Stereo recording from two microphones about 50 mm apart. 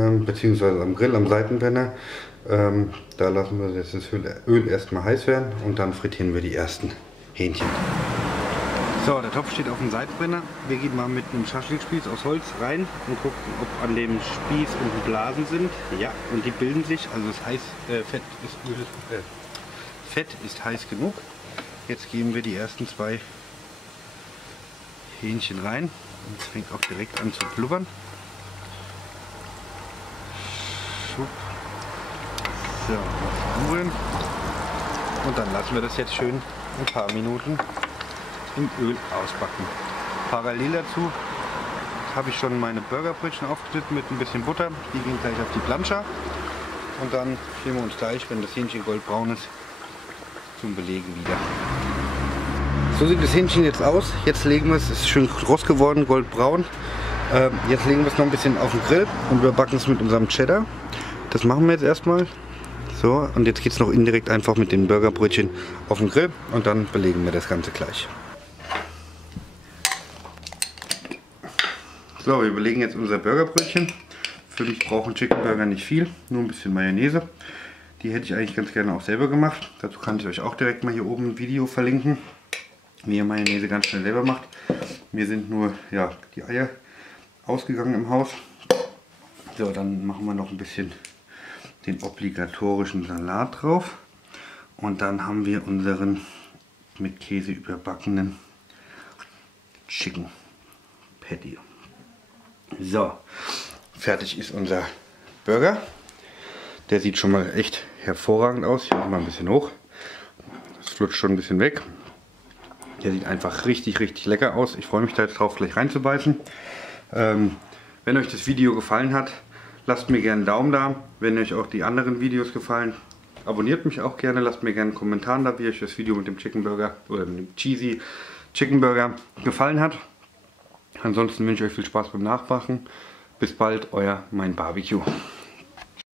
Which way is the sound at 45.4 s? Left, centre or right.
Centre.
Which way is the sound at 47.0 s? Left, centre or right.
Centre.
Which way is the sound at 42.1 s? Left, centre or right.
Centre.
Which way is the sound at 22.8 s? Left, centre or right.
Centre.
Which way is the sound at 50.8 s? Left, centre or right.
Centre.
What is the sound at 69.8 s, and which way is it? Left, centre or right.
Dishes, centre.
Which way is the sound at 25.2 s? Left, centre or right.
Centre.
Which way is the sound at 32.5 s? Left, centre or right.
Centre.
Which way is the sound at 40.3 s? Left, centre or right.
Centre.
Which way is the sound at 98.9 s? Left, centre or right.
Centre.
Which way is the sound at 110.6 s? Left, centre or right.
Right.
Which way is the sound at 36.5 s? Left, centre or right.
Centre.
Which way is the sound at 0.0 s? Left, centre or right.
Centre.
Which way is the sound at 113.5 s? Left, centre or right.
Right.